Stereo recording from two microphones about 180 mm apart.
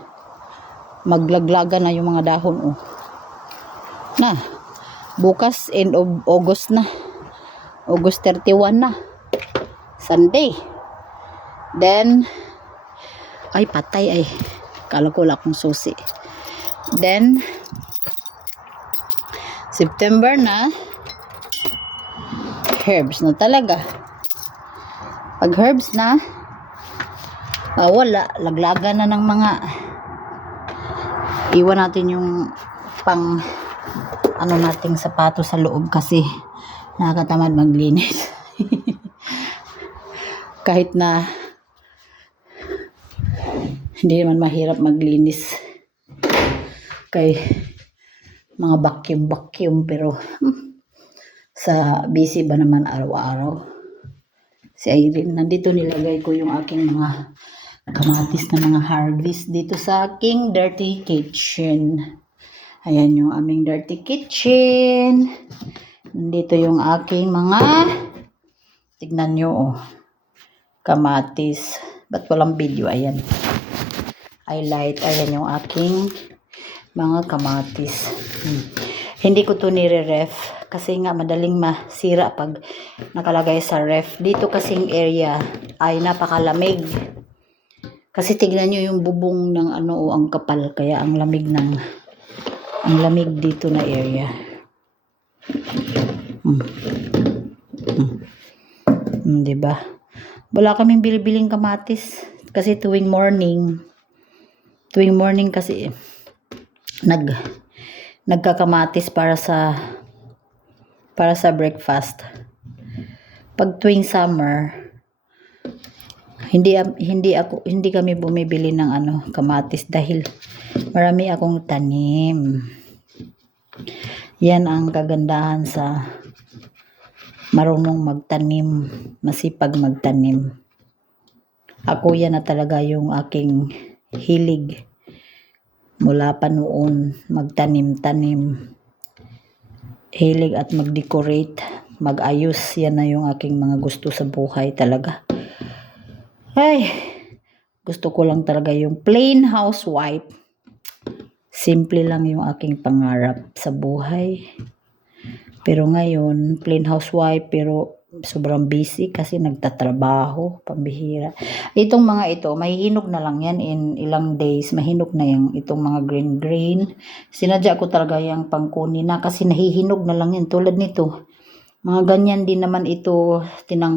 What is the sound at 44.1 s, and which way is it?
Speech, 30° right (ahead or behind).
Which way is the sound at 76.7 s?
10° right (ahead or behind).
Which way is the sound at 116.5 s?
45° right (ahead or behind).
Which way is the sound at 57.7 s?
35° right (ahead or behind).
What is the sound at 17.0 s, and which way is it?
Speech, 50° right (ahead or behind).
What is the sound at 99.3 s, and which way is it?
Speech, 35° right (ahead or behind).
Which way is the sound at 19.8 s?
40° right (ahead or behind).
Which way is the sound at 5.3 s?
30° right (ahead or behind).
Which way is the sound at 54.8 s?
45° right (ahead or behind).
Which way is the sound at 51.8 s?
35° right (ahead or behind).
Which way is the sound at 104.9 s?
45° right (ahead or behind).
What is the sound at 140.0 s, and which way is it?
Speech, 35° right (ahead or behind).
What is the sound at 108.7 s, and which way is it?
Speech, 40° right (ahead or behind).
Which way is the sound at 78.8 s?
30° right (ahead or behind).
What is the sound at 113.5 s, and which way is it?
A woman's voice, 45° right (ahead or behind).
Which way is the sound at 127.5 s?
40° right (ahead or behind).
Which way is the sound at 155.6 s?
40° right (ahead or behind).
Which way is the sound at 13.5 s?
90° right.